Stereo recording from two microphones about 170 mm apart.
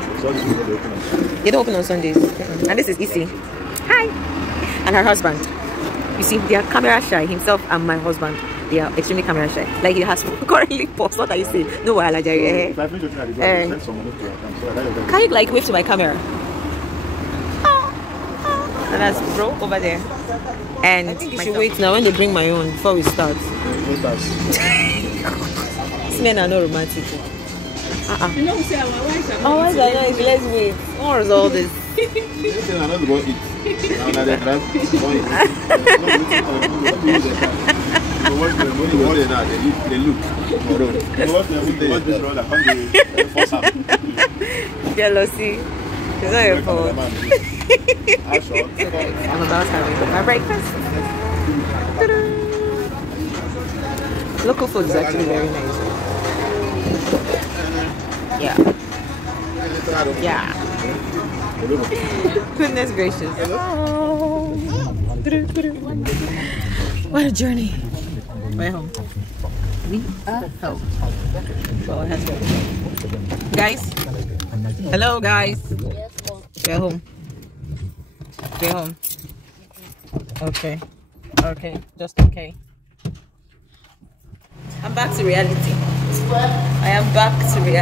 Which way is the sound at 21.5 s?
20° left (ahead or behind).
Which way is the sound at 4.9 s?
20° left (ahead or behind).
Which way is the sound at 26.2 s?
35° left (ahead or behind).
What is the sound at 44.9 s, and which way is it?
Speech, 10° left (ahead or behind).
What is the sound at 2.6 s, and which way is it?
Speech, 15° left (ahead or behind).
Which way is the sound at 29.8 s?
35° left (ahead or behind).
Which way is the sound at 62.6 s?
5° right (ahead or behind).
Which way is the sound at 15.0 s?
25° left (ahead or behind).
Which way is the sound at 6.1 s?
5° left (ahead or behind).